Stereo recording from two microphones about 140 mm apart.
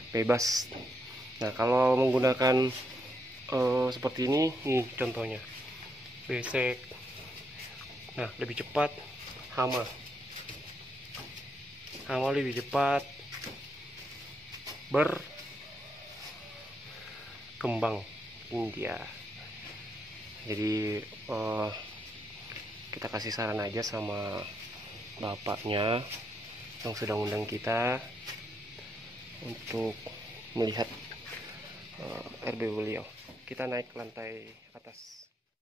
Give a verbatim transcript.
bebas. Nah, kalau menggunakan uh, seperti ini, ini contohnya besek. Nah, lebih cepat. Hama hama lebih cepat berkembang India. Jadi uh, kita kasih saran aja sama bapaknya yang sudah undang kita untuk melihat uh, R B beliau. Kita naik ke lantai atas.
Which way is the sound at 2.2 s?
25° right (ahead or behind).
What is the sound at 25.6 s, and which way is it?
Speech, 35° right (ahead or behind).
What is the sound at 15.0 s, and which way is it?
Speech, 10° right (ahead or behind).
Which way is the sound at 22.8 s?
20° right (ahead or behind).